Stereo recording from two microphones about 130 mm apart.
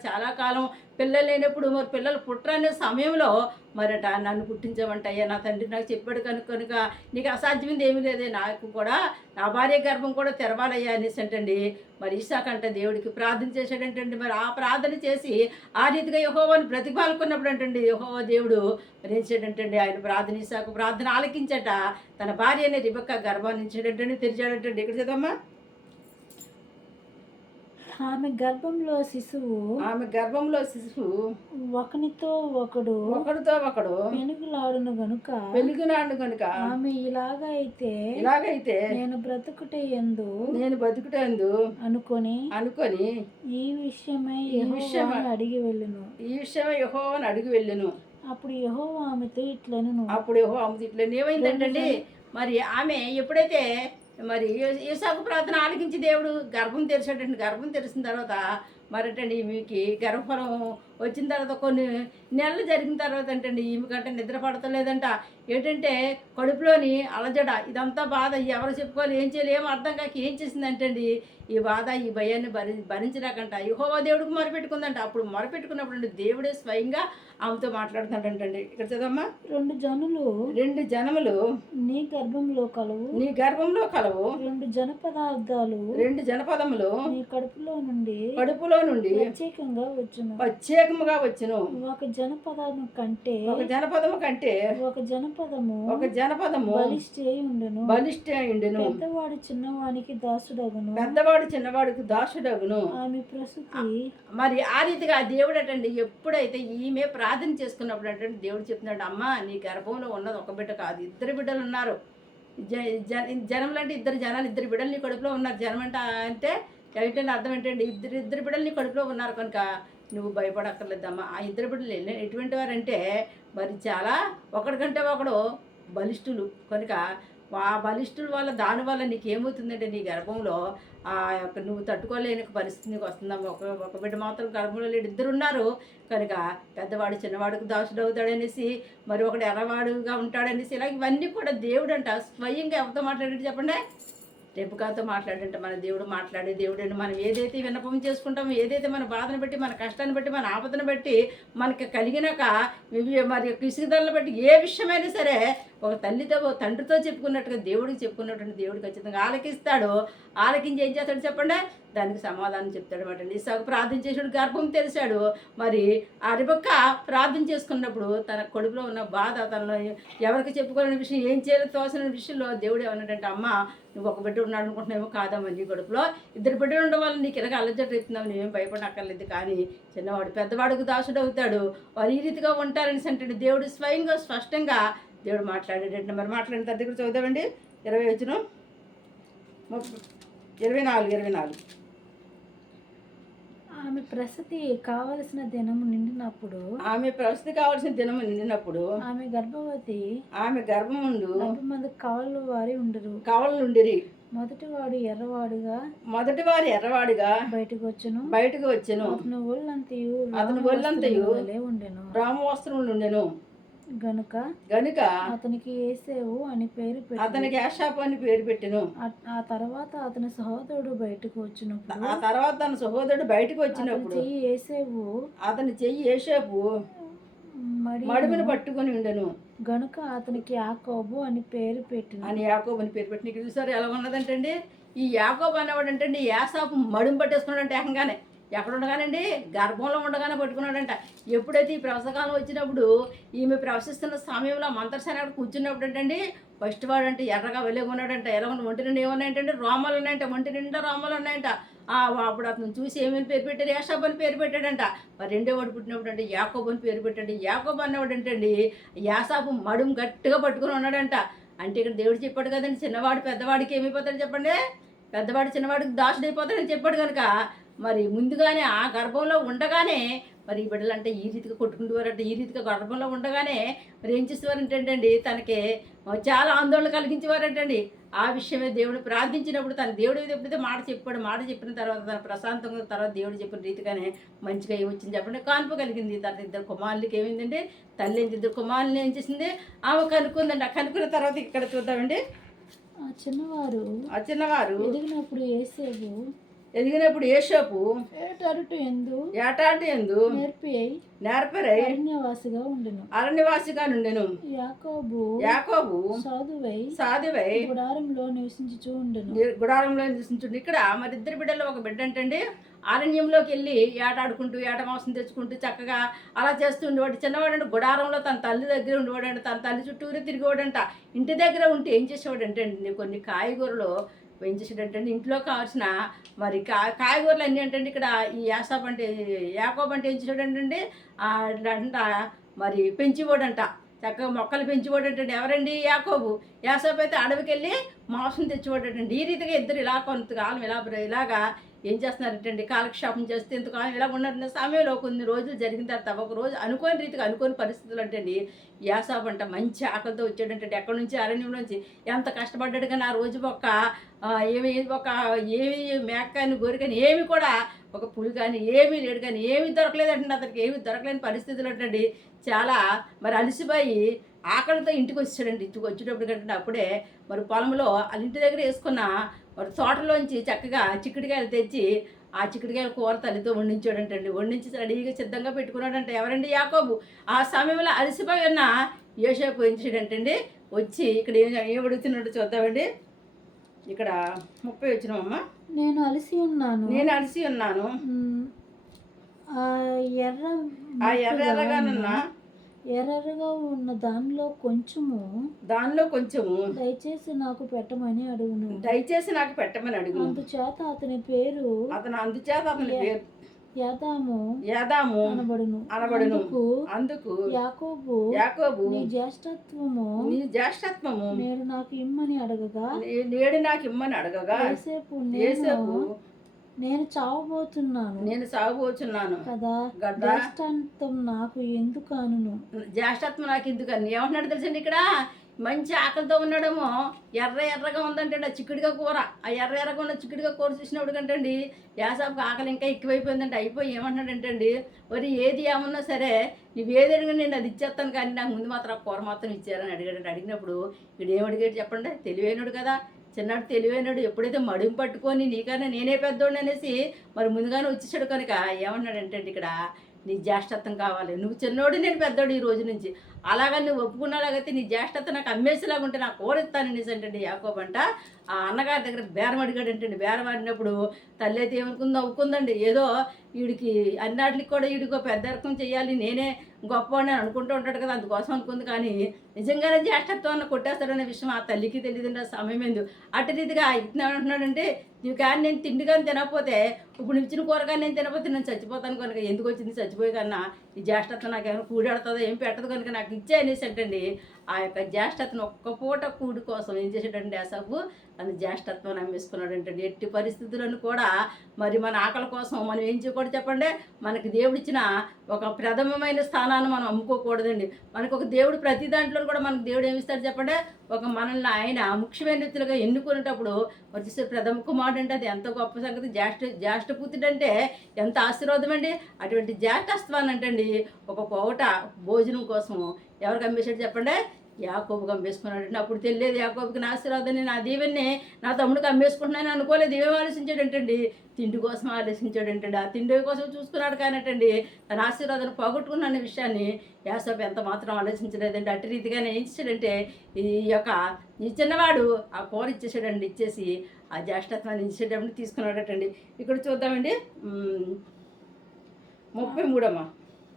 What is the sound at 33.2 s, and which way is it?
Speech, centre (ahead or behind).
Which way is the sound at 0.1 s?
5° right (ahead or behind).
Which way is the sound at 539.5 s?
Centre (ahead or behind).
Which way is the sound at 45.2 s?
15° left (ahead or behind).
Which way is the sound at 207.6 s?
10° left (ahead or behind).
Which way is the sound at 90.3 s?
5° right (ahead or behind).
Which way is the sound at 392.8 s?
25° left (ahead or behind).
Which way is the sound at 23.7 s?
5° right (ahead or behind).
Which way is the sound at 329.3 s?
5° right (ahead or behind).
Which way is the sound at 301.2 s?
Centre (ahead or behind).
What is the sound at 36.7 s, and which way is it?
A woman's voice, 15° left (ahead or behind).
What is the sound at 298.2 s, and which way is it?
A woman's voice, 35° left (ahead or behind).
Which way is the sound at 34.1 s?
15° left (ahead or behind).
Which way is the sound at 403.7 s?
25° left (ahead or behind).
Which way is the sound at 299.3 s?
Centre (ahead or behind).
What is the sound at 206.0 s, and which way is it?
A woman's voice, 5° right (ahead or behind).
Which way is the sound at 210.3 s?
5° right (ahead or behind).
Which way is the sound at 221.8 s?
5° right (ahead or behind).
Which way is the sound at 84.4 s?
15° left (ahead or behind).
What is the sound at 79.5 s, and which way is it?
A woman's voice, 15° left (ahead or behind).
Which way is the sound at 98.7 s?
15° left (ahead or behind).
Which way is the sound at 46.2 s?
Centre (ahead or behind).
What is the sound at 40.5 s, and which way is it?
Speech, centre (ahead or behind).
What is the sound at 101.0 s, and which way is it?
A woman's voice, centre (ahead or behind).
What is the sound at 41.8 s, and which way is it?
A woman's voice, 15° left (ahead or behind).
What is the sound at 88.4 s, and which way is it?
A woman's voice, 5° right (ahead or behind).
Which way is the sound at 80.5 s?
5° right (ahead or behind).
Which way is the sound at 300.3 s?
35° left (ahead or behind).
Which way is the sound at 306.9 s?
Centre (ahead or behind).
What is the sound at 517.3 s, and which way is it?
A woman's voice, 5° right (ahead or behind).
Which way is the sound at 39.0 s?
15° left (ahead or behind).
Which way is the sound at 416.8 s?
25° left (ahead or behind).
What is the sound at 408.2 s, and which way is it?
A woman's voice, centre (ahead or behind).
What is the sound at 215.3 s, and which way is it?
A woman's voice, 10° left (ahead or behind).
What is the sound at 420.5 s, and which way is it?
A woman's voice, 20° left (ahead or behind).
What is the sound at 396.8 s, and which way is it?
Speech, 25° left (ahead or behind).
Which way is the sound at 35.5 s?
5° right (ahead or behind).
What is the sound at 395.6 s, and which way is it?
A woman's voice, centre (ahead or behind).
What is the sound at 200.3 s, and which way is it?
A woman's voice, 5° right (ahead or behind).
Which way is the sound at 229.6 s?
10° left (ahead or behind).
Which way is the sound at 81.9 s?
15° left (ahead or behind).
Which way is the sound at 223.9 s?
10° left (ahead or behind).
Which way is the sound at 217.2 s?
5° right (ahead or behind).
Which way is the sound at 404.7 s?
Centre (ahead or behind).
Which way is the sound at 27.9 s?
15° left (ahead or behind).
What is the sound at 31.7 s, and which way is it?
A woman's voice, 15° left (ahead or behind).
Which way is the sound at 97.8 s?
Centre (ahead or behind).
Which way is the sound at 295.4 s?
35° left (ahead or behind).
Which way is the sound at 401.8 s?
Centre (ahead or behind).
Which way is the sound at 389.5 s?
25° left (ahead or behind).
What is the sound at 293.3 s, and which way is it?
Speech, 25° left (ahead or behind).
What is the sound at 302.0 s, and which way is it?
A woman's voice, 35° left (ahead or behind).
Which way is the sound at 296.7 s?
Centre (ahead or behind).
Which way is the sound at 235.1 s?
5° right (ahead or behind).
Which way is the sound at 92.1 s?
15° left (ahead or behind).